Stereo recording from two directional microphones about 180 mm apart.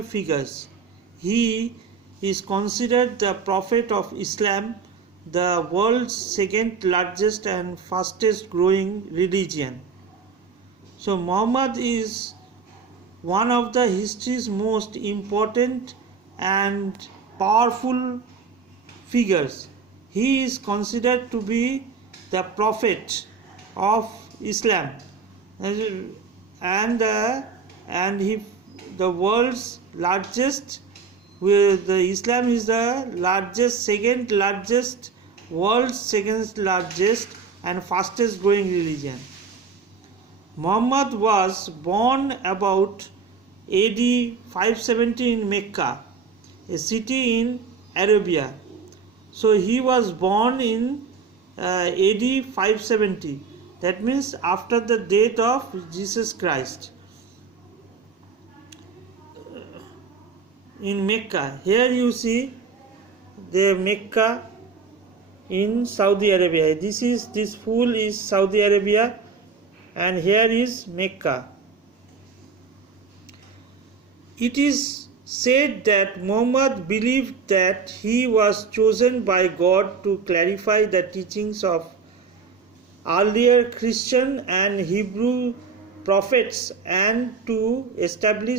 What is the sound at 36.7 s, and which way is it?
Speech, 30° right (ahead or behind).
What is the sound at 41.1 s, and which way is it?
Speech, 15° right (ahead or behind).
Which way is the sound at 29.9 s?
35° right (ahead or behind).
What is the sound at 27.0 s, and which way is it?
Speech, 35° right (ahead or behind).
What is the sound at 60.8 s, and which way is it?
Speech, 20° right (ahead or behind).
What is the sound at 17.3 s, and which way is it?
Speech, 15° right (ahead or behind).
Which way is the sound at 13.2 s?
30° right (ahead or behind).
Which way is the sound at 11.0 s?
30° right (ahead or behind).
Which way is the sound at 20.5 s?
30° right (ahead or behind).